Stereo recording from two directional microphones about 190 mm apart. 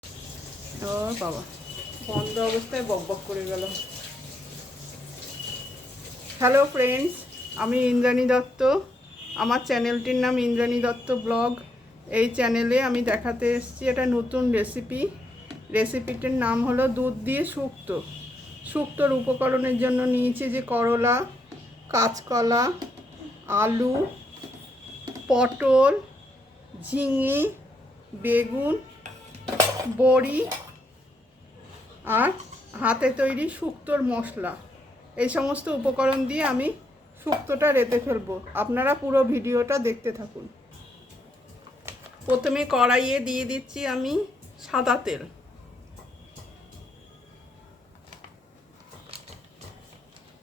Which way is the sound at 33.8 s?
5° right (ahead or behind).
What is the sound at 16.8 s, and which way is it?
A woman's voice, 10° right (ahead or behind).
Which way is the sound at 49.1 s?
30° right (ahead or behind).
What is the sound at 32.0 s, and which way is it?
A woman's voice, 10° right (ahead or behind).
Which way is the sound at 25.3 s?
5° right (ahead or behind).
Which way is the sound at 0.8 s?
15° right (ahead or behind).